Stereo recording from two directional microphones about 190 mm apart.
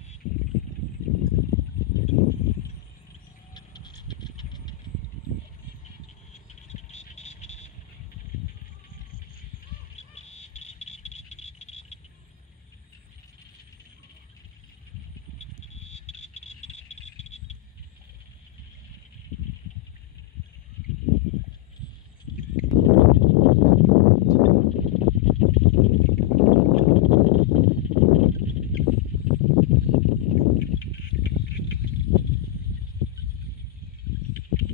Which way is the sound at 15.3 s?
35° left (ahead or behind).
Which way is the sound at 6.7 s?
35° left (ahead or behind).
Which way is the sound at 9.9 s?
35° left (ahead or behind).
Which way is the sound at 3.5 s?
20° left (ahead or behind).